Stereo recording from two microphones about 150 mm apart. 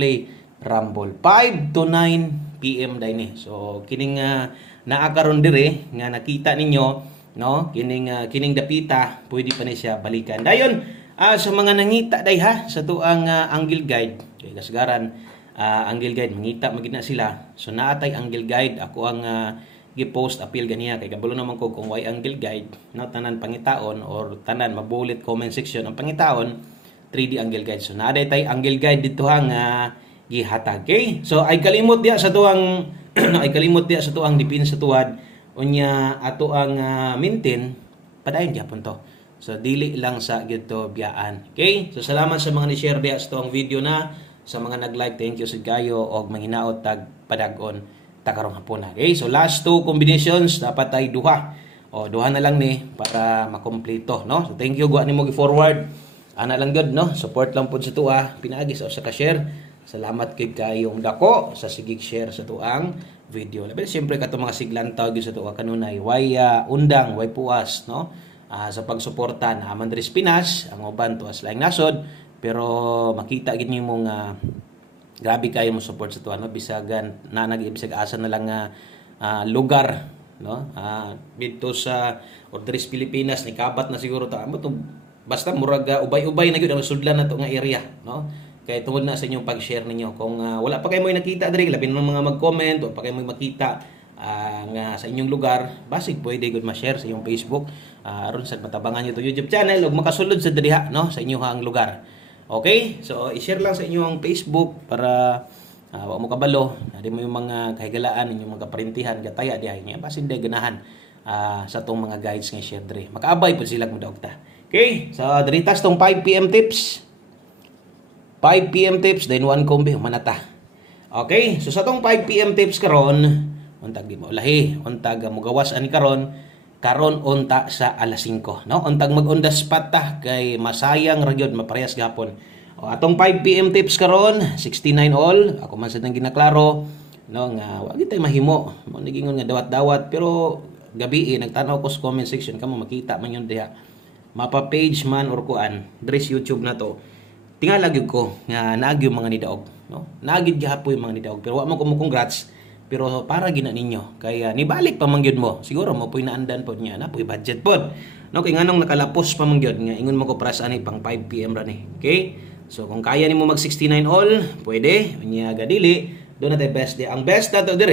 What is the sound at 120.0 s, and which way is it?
Speech, 30° right (ahead or behind).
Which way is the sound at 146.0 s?
90° right.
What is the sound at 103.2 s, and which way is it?
Speech, 50° right (ahead or behind).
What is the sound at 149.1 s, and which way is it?
Speech, 40° right (ahead or behind).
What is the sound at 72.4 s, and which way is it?
Speech, 30° right (ahead or behind).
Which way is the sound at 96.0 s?
40° right (ahead or behind).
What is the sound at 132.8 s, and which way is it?
A man's voice, 45° right (ahead or behind).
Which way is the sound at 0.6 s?
30° right (ahead or behind).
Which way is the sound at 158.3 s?
90° right.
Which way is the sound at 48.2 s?
30° right (ahead or behind).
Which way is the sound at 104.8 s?
45° right (ahead or behind).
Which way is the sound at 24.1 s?
40° right (ahead or behind).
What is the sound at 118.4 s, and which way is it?
Speech, 30° right (ahead or behind).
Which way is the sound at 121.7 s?
35° right (ahead or behind).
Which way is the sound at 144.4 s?
40° right (ahead or behind).